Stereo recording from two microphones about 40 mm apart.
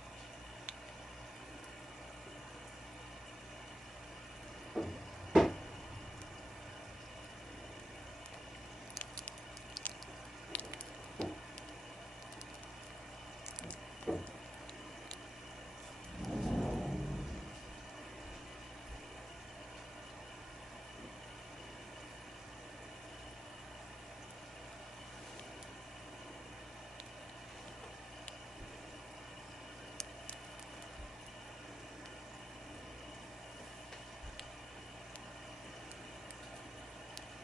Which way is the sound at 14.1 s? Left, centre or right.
Centre.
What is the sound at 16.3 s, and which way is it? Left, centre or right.
Thunder, centre.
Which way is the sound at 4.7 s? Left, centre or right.
Centre.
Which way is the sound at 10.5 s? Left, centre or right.
Left.